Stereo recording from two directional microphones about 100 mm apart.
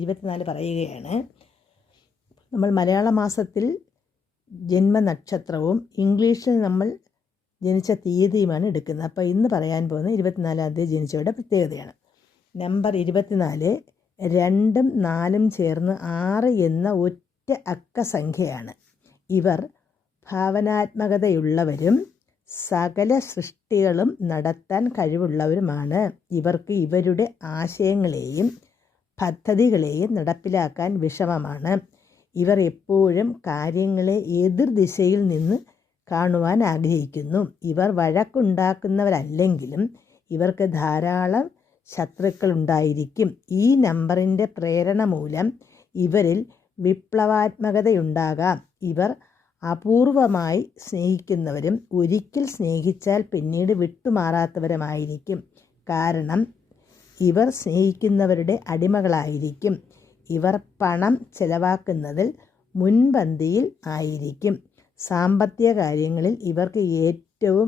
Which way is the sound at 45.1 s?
25° left (ahead or behind).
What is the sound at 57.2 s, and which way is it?
A woman's voice, 30° left (ahead or behind).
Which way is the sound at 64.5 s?
25° left (ahead or behind).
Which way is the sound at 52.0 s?
30° left (ahead or behind).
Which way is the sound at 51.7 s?
15° left (ahead or behind).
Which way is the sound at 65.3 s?
30° left (ahead or behind).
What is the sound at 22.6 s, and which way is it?
A woman's voice, 25° left (ahead or behind).